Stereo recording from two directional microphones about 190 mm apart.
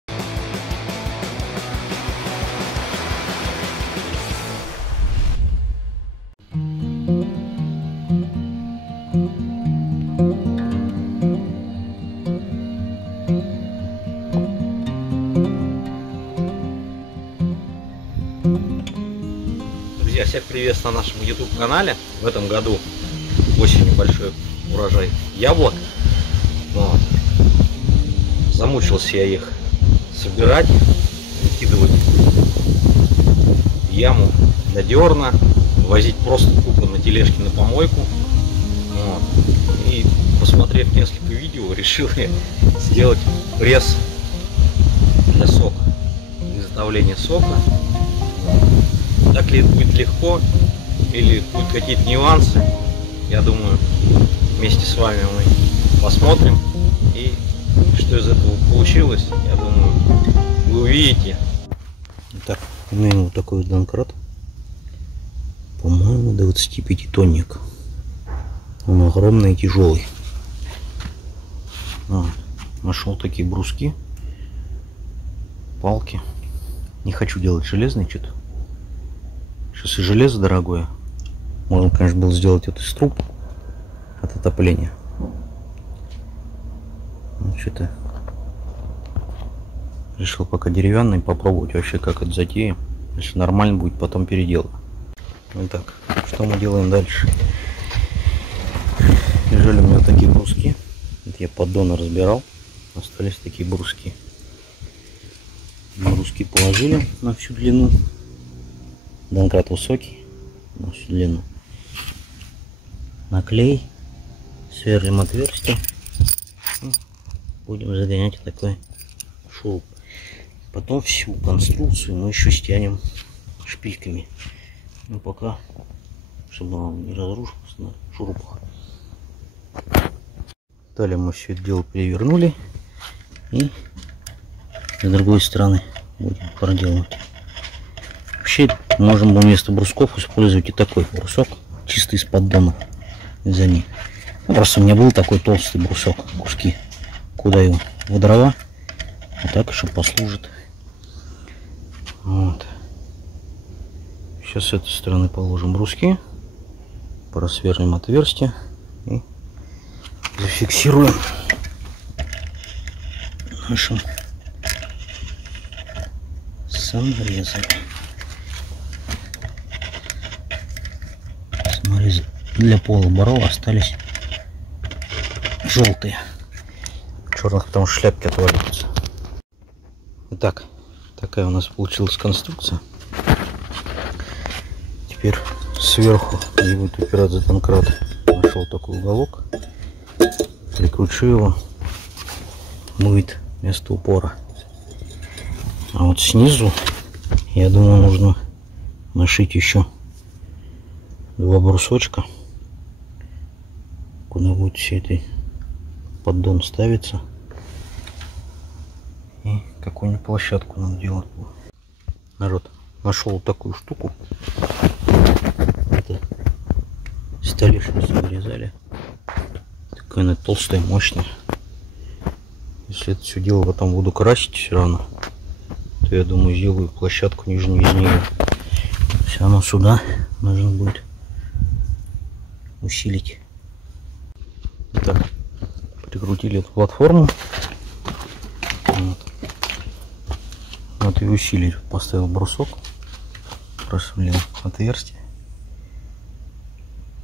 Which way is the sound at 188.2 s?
5° right (ahead or behind).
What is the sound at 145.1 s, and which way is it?
Speech, 20° right (ahead or behind).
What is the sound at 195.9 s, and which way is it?
Speech, centre (ahead or behind).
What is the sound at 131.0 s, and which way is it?
Speech, centre (ahead or behind).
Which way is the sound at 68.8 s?
Centre (ahead or behind).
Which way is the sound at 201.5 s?
Centre (ahead or behind).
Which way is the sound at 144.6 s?
Centre (ahead or behind).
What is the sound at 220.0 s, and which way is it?
Speech, centre (ahead or behind).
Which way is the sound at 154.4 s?
Centre (ahead or behind).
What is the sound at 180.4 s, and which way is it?
Speech, 5° right (ahead or behind).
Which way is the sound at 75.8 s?
Centre (ahead or behind).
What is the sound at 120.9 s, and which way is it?
Speech, 10° right (ahead or behind).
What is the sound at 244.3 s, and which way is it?
Speech, 25° right (ahead or behind).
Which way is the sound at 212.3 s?
10° right (ahead or behind).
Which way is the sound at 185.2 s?
Centre (ahead or behind).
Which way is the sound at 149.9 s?
30° right (ahead or behind).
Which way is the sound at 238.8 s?
40° right (ahead or behind).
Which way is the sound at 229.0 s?
Centre (ahead or behind).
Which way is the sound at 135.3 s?
Centre (ahead or behind).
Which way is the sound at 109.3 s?
Centre (ahead or behind).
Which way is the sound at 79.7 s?
Centre (ahead or behind).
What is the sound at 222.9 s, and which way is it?
Speech, centre (ahead or behind).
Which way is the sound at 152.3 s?
5° right (ahead or behind).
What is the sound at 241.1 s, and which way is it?
Speech, 5° right (ahead or behind).